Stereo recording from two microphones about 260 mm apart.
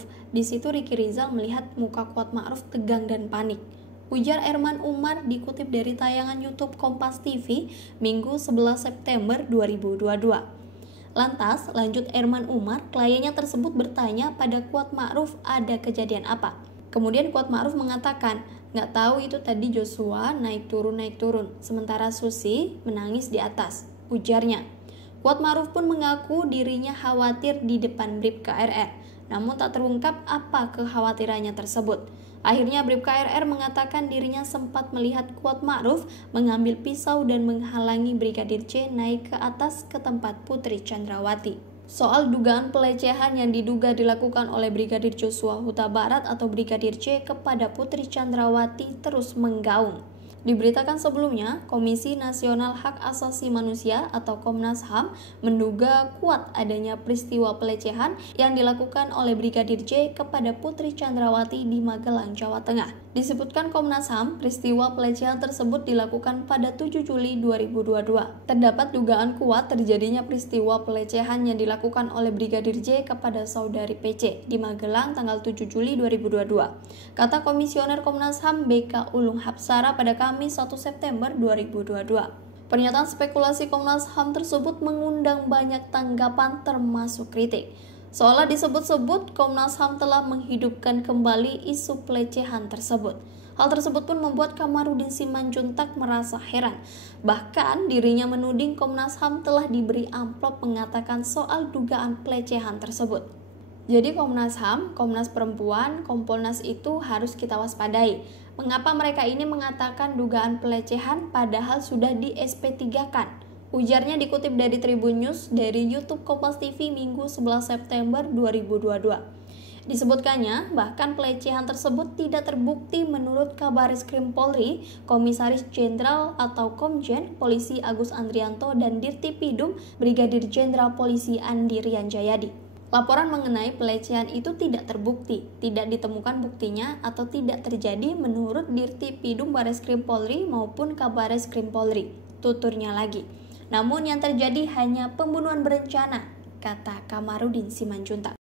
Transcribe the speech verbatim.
Di situ Ricky Rizal melihat muka Kuat Ma'ruf tegang dan panik. Ujar Erman Umar dikutip dari tayangan YouTube Kompas T V Minggu sebelas September dua ribu dua puluh dua. Lantas, lanjut Erman Umar, kliennya tersebut bertanya pada Kuat Ma'ruf ada kejadian apa. Kemudian Kuat Ma'ruf mengatakan, nggak tahu itu tadi Joshua naik turun naik turun, sementara Susi menangis di atas, ujarnya. Kuat Ma'ruf pun mengaku dirinya khawatir di depan Bribka R R, namun tak terungkap apa kekhawatirannya tersebut. Akhirnya Bribka R R mengatakan dirinya sempat melihat Kuat Ma'ruf mengambil pisau dan menghalangi Brigadir C naik ke atas ke tempat Putri Chandrawati. Soal dugaan pelecehan yang diduga dilakukan oleh Brigadir Joshua Huta Barat atau Brigadir C kepada Putri Chandrawati terus menggaung. Diberitakan sebelumnya, Komisi Nasional Hak Asasi Manusia atau Komnas H A M menduga kuat adanya peristiwa pelecehan yang dilakukan oleh Brigadir J kepada Putri Chandrawati di Magelang, Jawa Tengah. Disebutkan Komnas H A M, peristiwa pelecehan tersebut dilakukan pada tujuh Juli dua ribu dua puluh dua. Terdapat dugaan kuat terjadinya peristiwa pelecehan yang dilakukan oleh Brigadir J kepada saudari P C di Magelang tanggal tujuh Juli dua ribu dua puluh dua. Kata Komisioner Komnas H A M B K Ulung Hapsara pada Kamis satu September dua ribu dua puluh dua. Pernyataan spekulasi Komnas H A M tersebut mengundang banyak tanggapan termasuk kritik. Seolah disebut-sebut Komnas H A M telah menghidupkan kembali isu pelecehan tersebut. Hal tersebut pun membuat Kamarudin Simanjuntak merasa heran. Bahkan dirinya menuding Komnas H A M telah diberi amplop mengatakan soal dugaan pelecehan tersebut. Jadi Komnas H A M, Komnas Perempuan, Kompolnas itu harus kita waspadai. Mengapa mereka ini mengatakan dugaan pelecehan padahal sudah di S P tiga kan? Ujarnya dikutip dari Tribun News dari YouTube Kompas T V Minggu sebelas September dua ribu dua puluh dua. Disebutkannya, bahkan pelecehan tersebut tidak terbukti menurut Kabaris-Krim Polri, Komisaris Jenderal atau Komjen Polisi Agus Andrianto dan Dirtipidum Brigadir Jenderal Polisi Andi Rian Jayadi. Laporan mengenai pelecehan itu tidak terbukti, tidak ditemukan buktinya atau tidak terjadi menurut Dirtipidum Bareskrim Polri maupun Kabareskrim Polri, tuturnya lagi. Namun yang terjadi hanya pembunuhan berencana, kata Kamarudin Simanjuntak.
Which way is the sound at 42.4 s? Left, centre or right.
Right.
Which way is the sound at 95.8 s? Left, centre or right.
Right.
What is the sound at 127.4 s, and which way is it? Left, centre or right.
A woman's voice, right.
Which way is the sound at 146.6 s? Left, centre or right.
Right.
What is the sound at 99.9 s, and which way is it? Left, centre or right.
A woman's voice, right.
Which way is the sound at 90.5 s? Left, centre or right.
Right.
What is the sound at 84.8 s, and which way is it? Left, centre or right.
A woman's voice, right.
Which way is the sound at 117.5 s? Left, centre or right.
Right.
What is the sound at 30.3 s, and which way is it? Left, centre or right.
A woman's voice, right.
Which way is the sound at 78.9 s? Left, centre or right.
Right.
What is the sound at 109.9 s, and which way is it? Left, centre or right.
A woman's voice, right.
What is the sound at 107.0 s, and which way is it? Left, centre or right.
A woman's voice, right.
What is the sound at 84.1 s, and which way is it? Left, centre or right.
A woman's voice, right.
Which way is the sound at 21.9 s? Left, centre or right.
Right.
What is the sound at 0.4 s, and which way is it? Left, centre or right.
A woman's voice, right.